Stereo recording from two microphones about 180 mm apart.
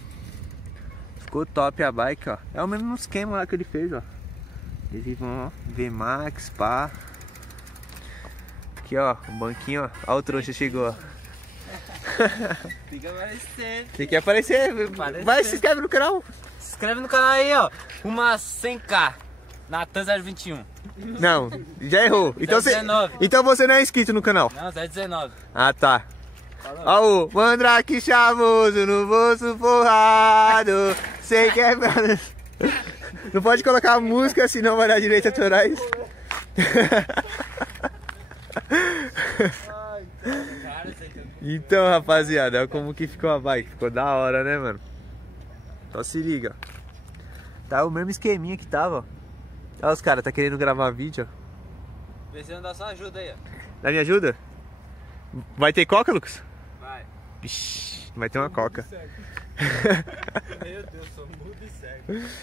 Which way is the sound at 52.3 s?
5° left (ahead or behind).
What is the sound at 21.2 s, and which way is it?
Speech, 15° left (ahead or behind).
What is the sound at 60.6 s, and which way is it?
Speech, 15° left (ahead or behind).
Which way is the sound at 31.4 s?
15° left (ahead or behind).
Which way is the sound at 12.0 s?
10° left (ahead or behind).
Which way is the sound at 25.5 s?
15° left (ahead or behind).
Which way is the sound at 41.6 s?
5° left (ahead or behind).